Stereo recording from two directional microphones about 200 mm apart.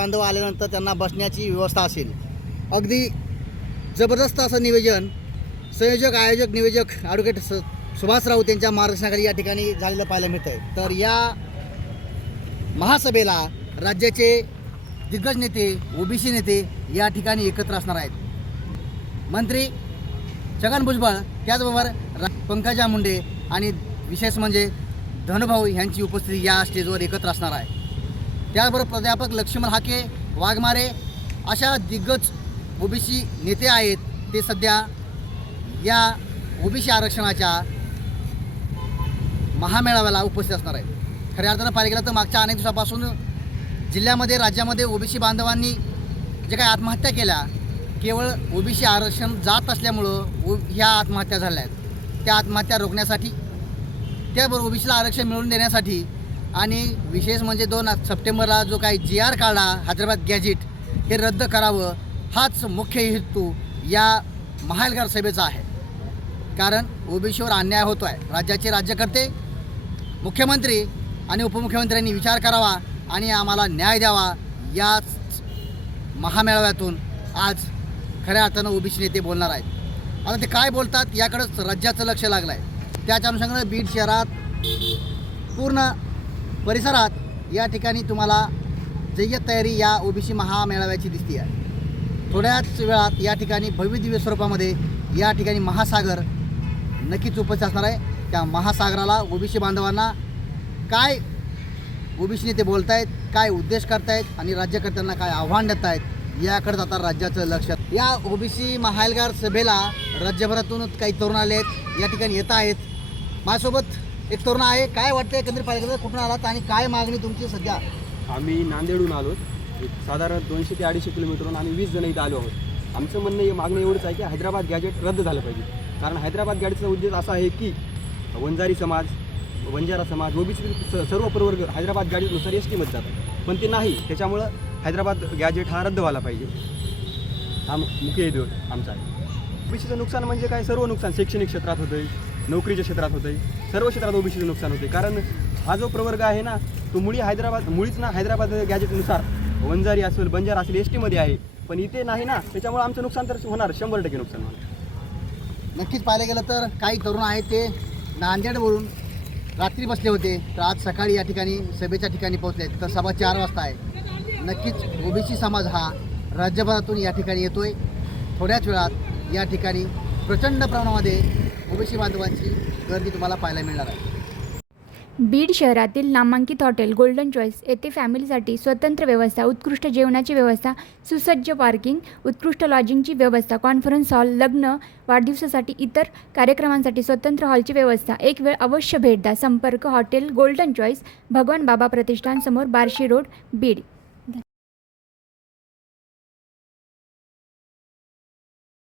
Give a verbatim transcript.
बांधव आल्यानंतर त्यांना बसण्याची व्यवस्था असेल. अगदी जबरदस्त असं नियोजन संयोजक आयोजक नियोजक ॲडव्होकेट स सुभाष राऊत यांच्या मार्गदर्शनाखाली या ठिकाणी झालेलं पाहायला मिळतं आहे. तर या महासभेला राज्याचे दिग्गज नेते ओबीसी नेते या ठिकाणी एकत्र असणार आहेत. मंत्री छगन भुजबळ, त्याचबरोबर पंकजा मुंडे आणि विशेष म्हणजे धनुभाऊ यांची उपस्थिती या स्टेजवर एकत्र असणार आहे. त्याचबरोबर प्राध्यापक लक्ष्मण हाके, वाघमारे अशा दिग्गज ओबीसी नेते आहेत. ते सध्या या ओबीसी आरक्षणाच्या महामेळाव्याला उपस्थित असणार आहेत. खऱ्या अर्थानं पाहिलं गेलं तर मागच्या अनेक दिवसापासून जिल्ह्यामध्ये राज्यामध्ये ओबीसी बांधवांनी जे काही आत्महत्या केल्या, केवळ ओबीसी आरक्षण जात असल्यामुळं ओ ह्या आत्महत्या झाल्या आहेत. त्या आत्महत्या रोखण्यासाठी, त्याबरोबर ओबीसीला आरक्षण मिळवून देण्यासाठी आणि विशेष म्हणजे दोन सप्टेंबरला जो काही जी आर काढला हैदराबाद गॅजेट, हे रद्द करावं हाच मुख्य हेतू या महाएल्गार सभेचा आहे. कारण ओबीसीवर अन्याय होतो आहे. राज्याचे राज्यकर्ते, मुख्यमंत्री आणि उपमुख्यमंत्र्यांनी विचार करावा आणि आम्हाला न्याय द्यावा. याच महामेळाव्यातून आज खऱ्या अर्थानं ओबीसी नेते बोलणार आहेत. आता ते काय बोलतात याकडंच राज्याचं लक्ष लागलं आहे. त्याच्या अनुषंगानं बीड शहरात पूर्ण परिसरात या ठिकाणी तुम्हाला जय्यत तयारी या ओबीसी महामेळाव्याची दिसते आहे. थोड्याच वेळात या ठिकाणी भव्य दिव्य स्वरूपामध्ये या ठिकाणी महासागर नक्कीच उपस्थित असणार आहे. त्या महासागराला ओबीसी बांधवांना काय ओबीसी नेते बोलत आहेत, काय उद्देश करतायत आणि राज्यकर्त्यांना काय आव्हान देत आहेत, याकडे आता राज्याचं लक्ष. या ओबीसी महाएल्गार सभेला राज्यभरातून काही तरुण आले आहेत, या ठिकाणी येत आहेत. माझ्यासोबत एक तरुण आहे. काय वाटतं एकंदरीत पाहिलं कुठून आलात आणि काय मागणी तुमची सध्या? आम्ही नांदेडहून आलो, साधारण दोनशे ते अडीचशे किलोमीटरहून आम्ही वीस जण इथं आलो आहोत. आमचं म्हणणं मागणं एवढंच आहे की हैदराबाद गॅजेट रद्द झालं पाहिजे. कारण हैदराबाद गॅजेटचा उद्देश असा आहे की वंजारी समाज, बंजारा समाज, ओबीसी सर्व प्रवर्ग हैदराबाद गॅजेटनुसार एस टीमध्ये जातात, पण ते नाही. त्याच्यामुळं हैदराबाद गॅजेट हा रद्द व्हायला पाहिजे. हा मुख्य हेतू आमचा आहे. ओबीसीचं नुकसान म्हणजे काय, सर्व नुकसान शैक्षणिक क्षेत्रात होतं आहे, नोकरीच्या क्षेत्रात होतं आहे, सर्व क्षेत्रात ओबीसीचं नुकसान होते. कारण हा जो प्रवर्ग आहे ना, तो मुळी हैदराबाद मुळीच ना हैदराबाद गॅजेटनुसार वंजारी असेल, बंजारा असेल, एस टीमध्ये आहे, पण इथे नाही ना. त्याच्यामुळे आमचं नुकसान तर होणार, शंभर टक्के नुकसान होणार. नक्कीच पाहायला गेलं तर काही तरुण आहेत ते नांदेडवरून रात्री बसले होते, तर आज सकाळी या ठिकाणी सभेच्या ठिकाणी पोहोचले. तर सभा चार वाजता आहे. नक्कीच ओबीसी समाज हा राज्यभरातून या ठिकाणी येतो आहे. थोड्याच वेळात या ठिकाणी प्रचंड प्रमाणामध्ये ओबीसी बांधवांची गर्दी तुम्हाला पाहायला मिळणार आहे. बीड शहरातील नामांकित हॉटेल गोल्डन चॉईस येथे फॅमिलीसाठी स्वतंत्र व्यवस्था, उत्कृष्ट जेवणाची व्यवस्था, सुसज्ज पार्किंग, उत्कृष्ट लॉजिंगची व्यवस्था, कॉन्फरन्स हॉल, लग्न, वाढदिवसासाठी इतर कार्यक्रमांसाठी स्वतंत्र हॉलची व्यवस्था. एक वेळ अवश्य भेट द्या. संपर्क हॉटेल गोल्डन चॉईस, भगवान बाबा प्रतिष्ठान समोर, बार्शी रोड, बीड.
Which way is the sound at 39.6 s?
5° left (ahead or behind).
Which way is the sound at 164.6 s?
25° left (ahead or behind).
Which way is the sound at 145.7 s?
5° left (ahead or behind).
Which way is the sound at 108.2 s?
10° left (ahead or behind).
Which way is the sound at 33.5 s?
5° left (ahead or behind).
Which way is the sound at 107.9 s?
30° left (ahead or behind).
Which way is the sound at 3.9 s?
55° left (ahead or behind).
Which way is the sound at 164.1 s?
30° left (ahead or behind).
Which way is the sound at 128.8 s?
15° left (ahead or behind).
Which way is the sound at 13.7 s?
60° left (ahead or behind).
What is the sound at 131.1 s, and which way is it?
Speech, 15° left (ahead or behind).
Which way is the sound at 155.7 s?
20° left (ahead or behind).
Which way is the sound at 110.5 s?
5° left (ahead or behind).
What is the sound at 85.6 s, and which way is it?
Speech, 5° left (ahead or behind).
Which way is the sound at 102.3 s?
Centre (ahead or behind).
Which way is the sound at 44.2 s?
5° left (ahead or behind).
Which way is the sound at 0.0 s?
40° left (ahead or behind).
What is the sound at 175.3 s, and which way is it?
A woman's voice, 50° right (ahead or behind).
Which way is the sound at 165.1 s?
5° left (ahead or behind).